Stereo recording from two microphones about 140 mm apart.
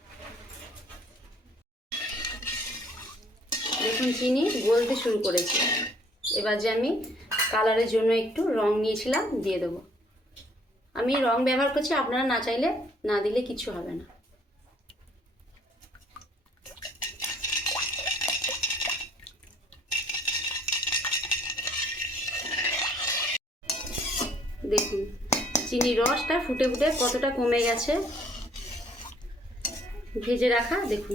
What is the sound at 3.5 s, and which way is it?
Dishes, 30° left (ahead or behind).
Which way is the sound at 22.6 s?
15° left (ahead or behind).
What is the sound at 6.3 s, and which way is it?
A woman's voice, centre (ahead or behind).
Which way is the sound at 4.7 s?
20° left (ahead or behind).